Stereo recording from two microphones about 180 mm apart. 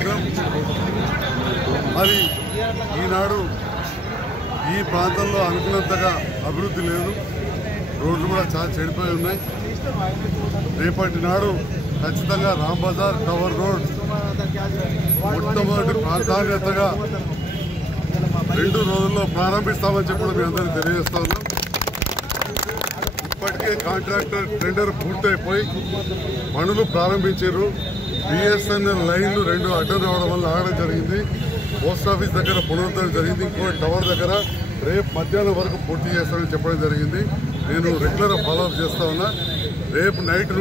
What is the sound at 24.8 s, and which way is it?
Speech, 5° left (ahead or behind).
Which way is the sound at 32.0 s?
10° left (ahead or behind).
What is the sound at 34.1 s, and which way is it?
Speech, 15° left (ahead or behind).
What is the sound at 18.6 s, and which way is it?
Speech, 5° left (ahead or behind).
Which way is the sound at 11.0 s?
Centre (ahead or behind).